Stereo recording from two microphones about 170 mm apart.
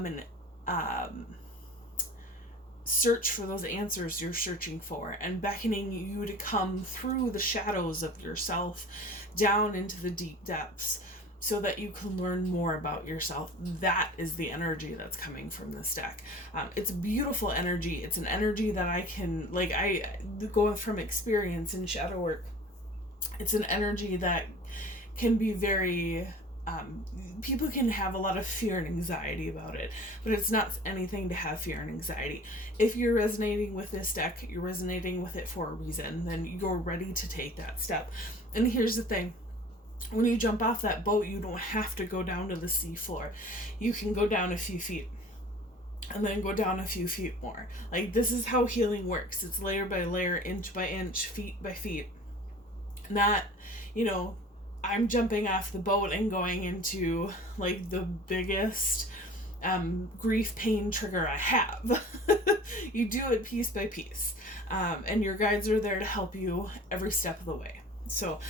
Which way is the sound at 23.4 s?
50° left (ahead or behind).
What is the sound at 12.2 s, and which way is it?
Speech, 50° left (ahead or behind).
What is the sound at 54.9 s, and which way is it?
Speech, 50° left (ahead or behind).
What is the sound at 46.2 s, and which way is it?
Speech, 50° left (ahead or behind).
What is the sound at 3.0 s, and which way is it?
Speech, 55° left (ahead or behind).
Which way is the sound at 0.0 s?
55° left (ahead or behind).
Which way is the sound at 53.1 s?
50° left (ahead or behind).